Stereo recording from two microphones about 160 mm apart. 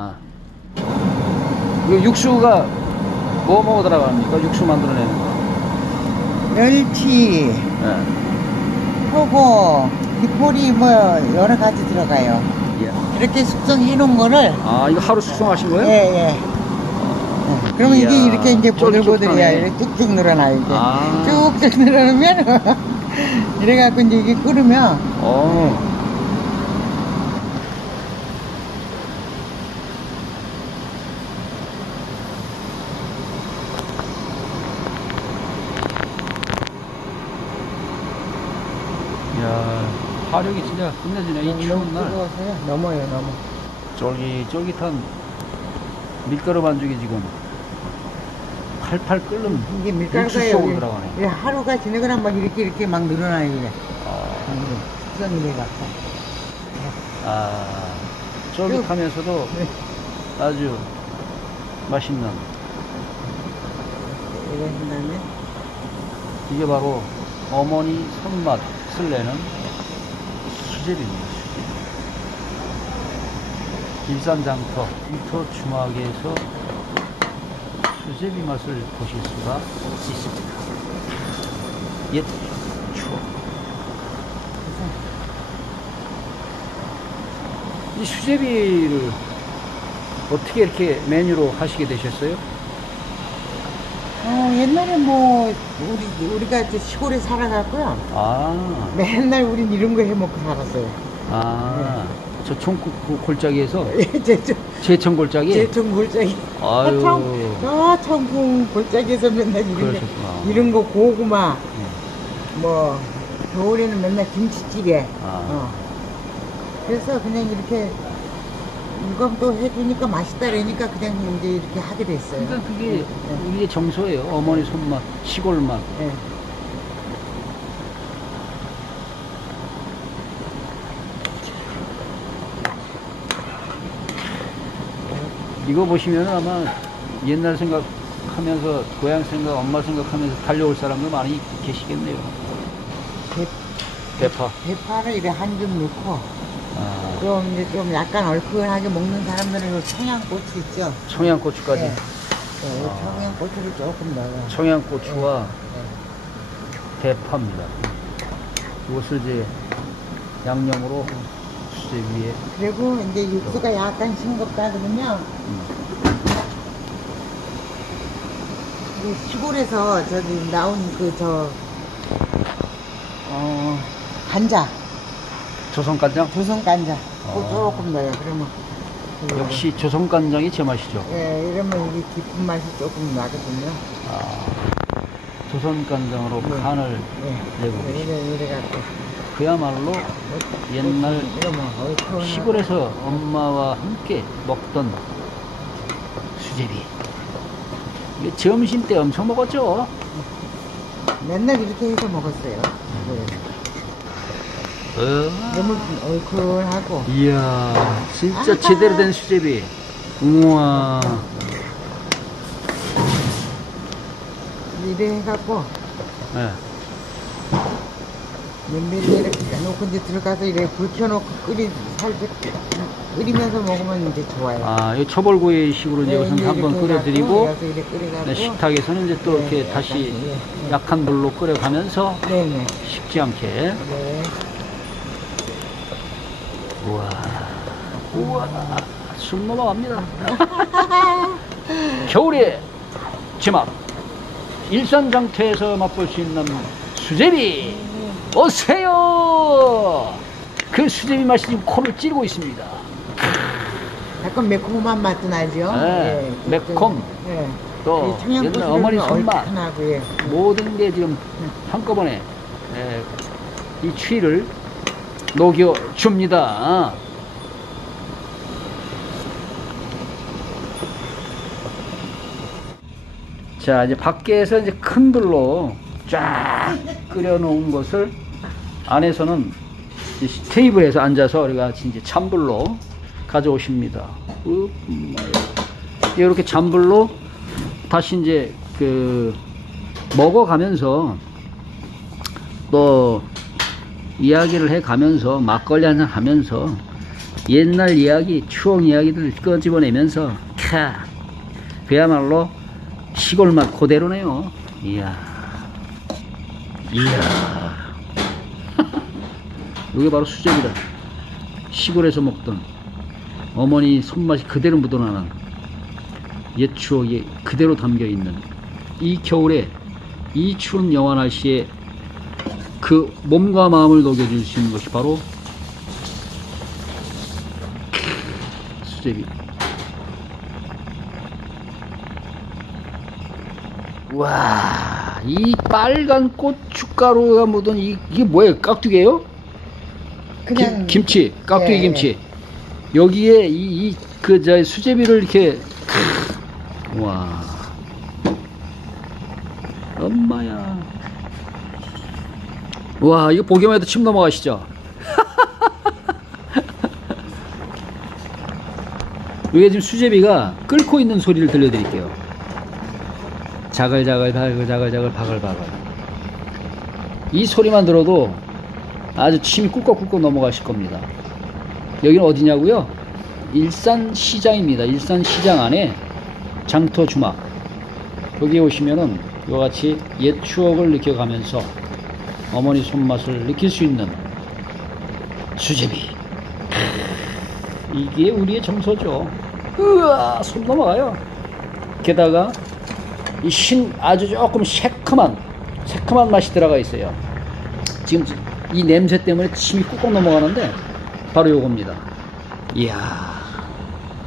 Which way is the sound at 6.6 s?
55° right (ahead or behind).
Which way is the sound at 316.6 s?
Centre (ahead or behind).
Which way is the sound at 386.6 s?
10° right (ahead or behind).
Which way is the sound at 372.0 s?
20° right (ahead or behind).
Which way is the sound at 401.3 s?
10° right (ahead or behind).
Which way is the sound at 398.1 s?
15° right (ahead or behind).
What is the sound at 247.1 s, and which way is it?
Speech, centre (ahead or behind).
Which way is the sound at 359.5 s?
5° right (ahead or behind).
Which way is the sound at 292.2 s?
Centre (ahead or behind).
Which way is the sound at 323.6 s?
Centre (ahead or behind).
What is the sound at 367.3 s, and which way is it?
Speech, 20° right (ahead or behind).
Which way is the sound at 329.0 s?
5° left (ahead or behind).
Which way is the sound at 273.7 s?
Centre (ahead or behind).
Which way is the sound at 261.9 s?
5° right (ahead or behind).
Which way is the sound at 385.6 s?
5° right (ahead or behind).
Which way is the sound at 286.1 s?
Centre (ahead or behind).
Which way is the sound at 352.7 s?
5° right (ahead or behind).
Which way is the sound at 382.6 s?
5° right (ahead or behind).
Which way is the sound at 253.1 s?
Centre (ahead or behind).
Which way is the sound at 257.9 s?
5° right (ahead or behind).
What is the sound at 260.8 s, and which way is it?
Speech, 5° right (ahead or behind).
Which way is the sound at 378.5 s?
5° right (ahead or behind).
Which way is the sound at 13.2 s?
50° right (ahead or behind).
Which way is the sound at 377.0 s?
5° right (ahead or behind).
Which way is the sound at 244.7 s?
5° right (ahead or behind).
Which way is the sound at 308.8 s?
5° right (ahead or behind).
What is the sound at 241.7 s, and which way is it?
Speech, 20° right (ahead or behind).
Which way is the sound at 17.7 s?
65° right (ahead or behind).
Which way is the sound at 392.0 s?
5° right (ahead or behind).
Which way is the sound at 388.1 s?
10° right (ahead or behind).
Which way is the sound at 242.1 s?
Centre (ahead or behind).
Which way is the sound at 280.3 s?
10° right (ahead or behind).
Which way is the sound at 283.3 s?
5° right (ahead or behind).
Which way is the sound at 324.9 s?
30° left (ahead or behind).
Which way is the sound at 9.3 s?
45° right (ahead or behind).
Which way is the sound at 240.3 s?
10° right (ahead or behind).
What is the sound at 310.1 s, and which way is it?
Speech, centre (ahead or behind).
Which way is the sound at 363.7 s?
15° right (ahead or behind).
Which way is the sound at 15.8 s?
50° right (ahead or behind).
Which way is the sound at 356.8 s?
5° right (ahead or behind).